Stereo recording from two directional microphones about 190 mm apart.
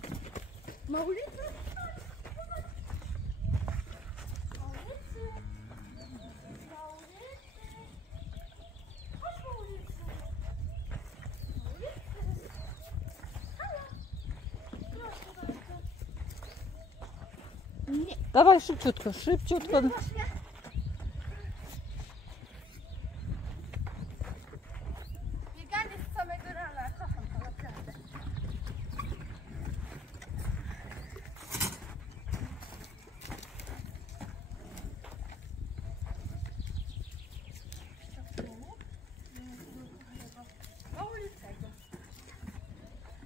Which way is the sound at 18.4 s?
20° left (ahead or behind).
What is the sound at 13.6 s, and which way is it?
Horse, 30° left (ahead or behind).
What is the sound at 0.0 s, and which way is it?
Clip-clop, 35° left (ahead or behind).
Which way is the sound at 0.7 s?
55° left (ahead or behind).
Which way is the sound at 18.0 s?
35° left (ahead or behind).